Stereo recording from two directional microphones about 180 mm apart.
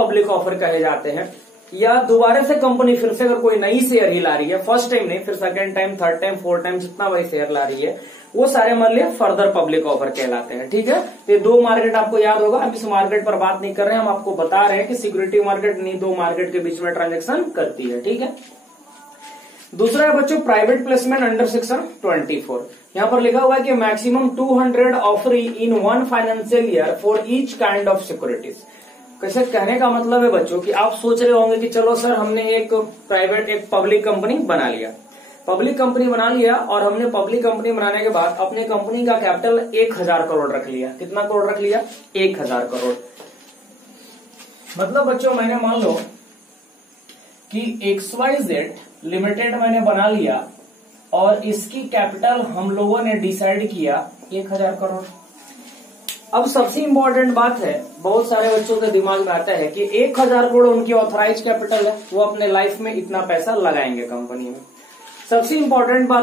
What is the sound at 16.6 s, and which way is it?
Speech, 10° left (ahead or behind).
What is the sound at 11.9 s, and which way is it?
A man's voice, centre (ahead or behind).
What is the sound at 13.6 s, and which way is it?
Speech, 15° left (ahead or behind).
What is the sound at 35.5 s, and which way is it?
Speech, 20° left (ahead or behind).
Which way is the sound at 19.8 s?
15° left (ahead or behind).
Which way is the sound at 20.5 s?
Centre (ahead or behind).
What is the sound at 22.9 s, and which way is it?
A man's voice, 10° left (ahead or behind).